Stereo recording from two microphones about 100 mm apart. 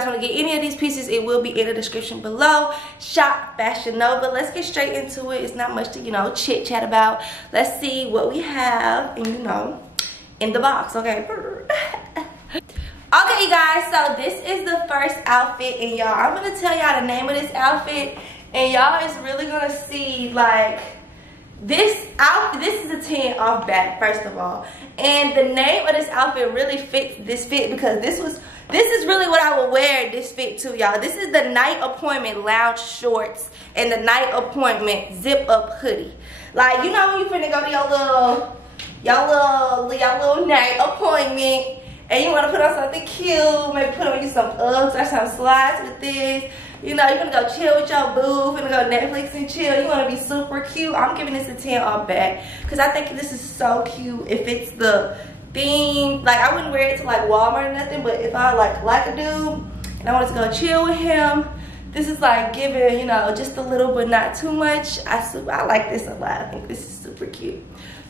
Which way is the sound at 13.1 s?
10° right (ahead or behind).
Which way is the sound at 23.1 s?
15° right (ahead or behind).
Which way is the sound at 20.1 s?
15° right (ahead or behind).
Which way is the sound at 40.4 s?
10° right (ahead or behind).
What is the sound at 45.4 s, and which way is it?
A woman's voice, 10° right (ahead or behind).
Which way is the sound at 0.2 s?
5° right (ahead or behind).